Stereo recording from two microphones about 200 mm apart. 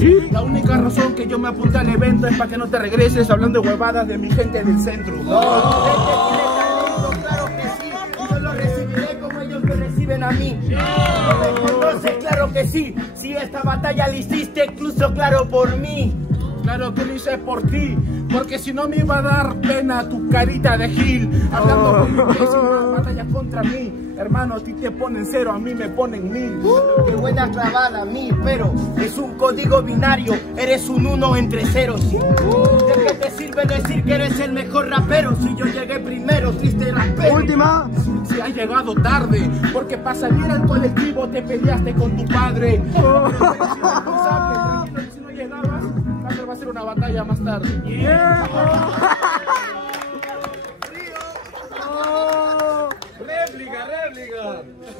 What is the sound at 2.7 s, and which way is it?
Music, 10° right (ahead or behind).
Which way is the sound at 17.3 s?
10° right (ahead or behind).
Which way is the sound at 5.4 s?
20° left (ahead or behind).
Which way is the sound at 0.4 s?
Centre (ahead or behind).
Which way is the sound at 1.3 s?
5° right (ahead or behind).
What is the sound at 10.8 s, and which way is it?
Speech, 5° left (ahead or behind).